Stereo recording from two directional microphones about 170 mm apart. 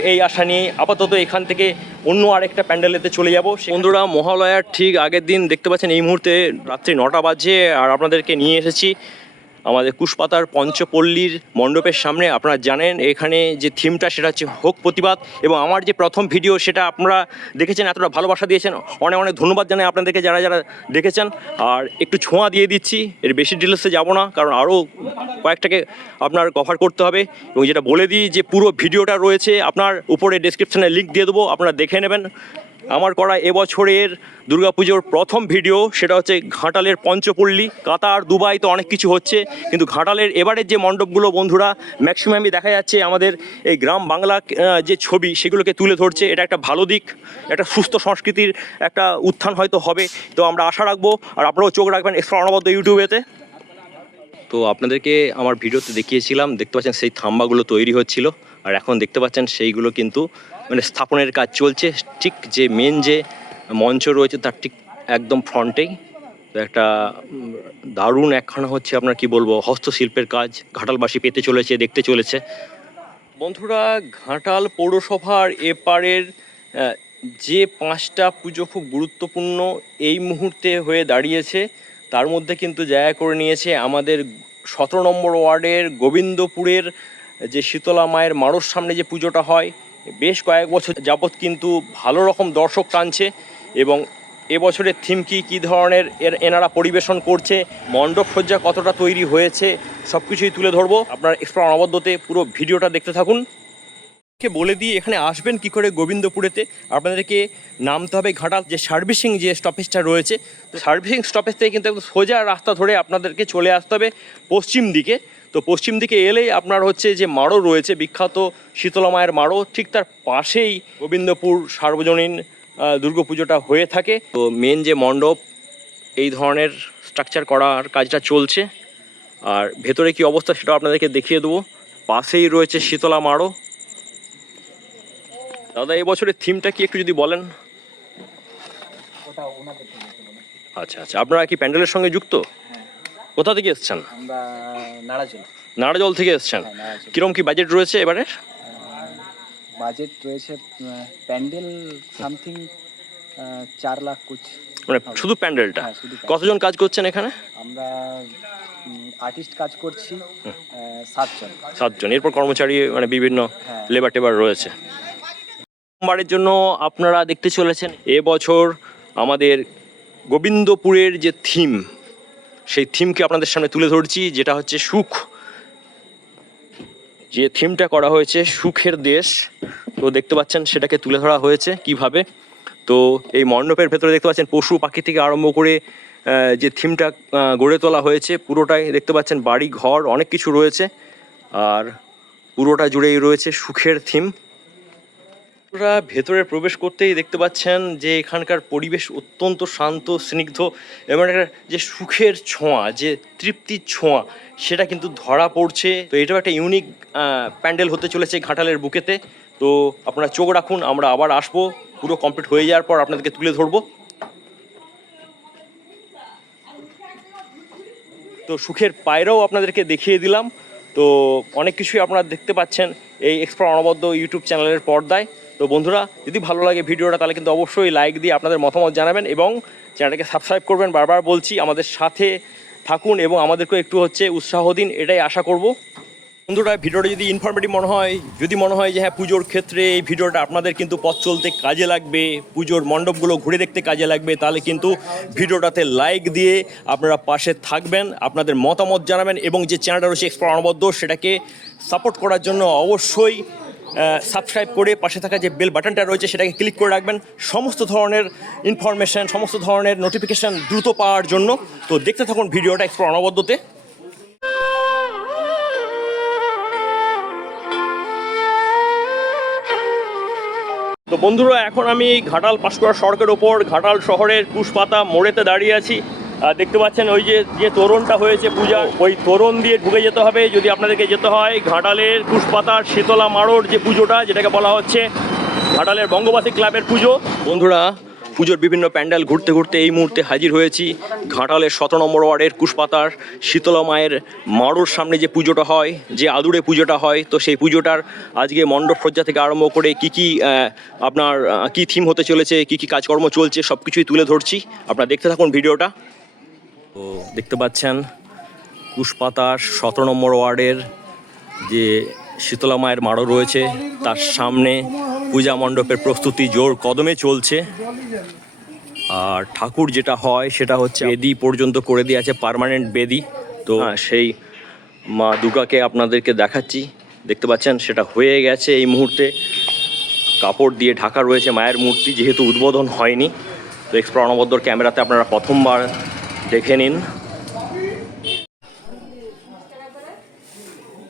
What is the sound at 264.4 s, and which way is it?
Music, centre (ahead or behind).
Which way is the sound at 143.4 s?
35° right (ahead or behind).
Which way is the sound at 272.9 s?
Centre (ahead or behind).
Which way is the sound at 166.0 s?
10° right (ahead or behind).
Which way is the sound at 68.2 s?
5° right (ahead or behind).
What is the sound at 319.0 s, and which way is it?
Speech, 10° right (ahead or behind).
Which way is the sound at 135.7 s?
10° right (ahead or behind).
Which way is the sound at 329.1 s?
20° right (ahead or behind).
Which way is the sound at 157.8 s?
25° right (ahead or behind).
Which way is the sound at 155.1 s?
10° right (ahead or behind).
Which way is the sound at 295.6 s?
5° right (ahead or behind).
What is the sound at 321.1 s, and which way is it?
Speech, 10° right (ahead or behind).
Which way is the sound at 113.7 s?
5° left (ahead or behind).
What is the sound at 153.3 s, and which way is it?
Speech, 25° right (ahead or behind).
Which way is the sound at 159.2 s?
25° right (ahead or behind).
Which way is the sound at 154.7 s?
5° right (ahead or behind).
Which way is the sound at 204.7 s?
Centre (ahead or behind).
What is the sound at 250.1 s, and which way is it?
A man's voice, 5° left (ahead or behind).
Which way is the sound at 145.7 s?
Centre (ahead or behind).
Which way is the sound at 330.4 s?
5° right (ahead or behind).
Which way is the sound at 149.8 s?
30° right (ahead or behind).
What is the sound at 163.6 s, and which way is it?
Speech, 30° right (ahead or behind).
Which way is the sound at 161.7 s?
5° right (ahead or behind).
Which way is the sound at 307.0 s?
15° right (ahead or behind).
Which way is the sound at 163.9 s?
5° right (ahead or behind).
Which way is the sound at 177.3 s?
30° right (ahead or behind).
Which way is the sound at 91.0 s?
5° left (ahead or behind).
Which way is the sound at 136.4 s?
10° right (ahead or behind).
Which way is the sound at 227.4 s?
5° left (ahead or behind).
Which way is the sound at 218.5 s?
10° left (ahead or behind).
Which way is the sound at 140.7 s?
5° right (ahead or behind).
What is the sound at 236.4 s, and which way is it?
A man's voice, 5° right (ahead or behind).